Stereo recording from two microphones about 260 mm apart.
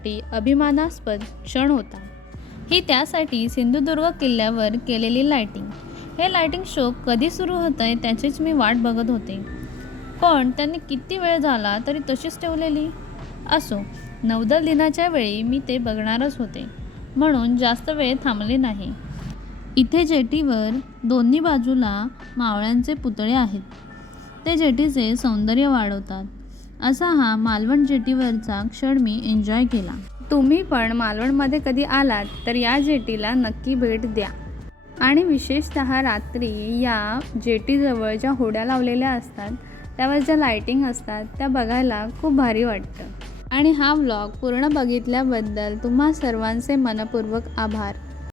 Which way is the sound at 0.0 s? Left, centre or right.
Left.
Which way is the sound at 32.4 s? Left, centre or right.
Centre.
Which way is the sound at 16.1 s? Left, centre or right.
Left.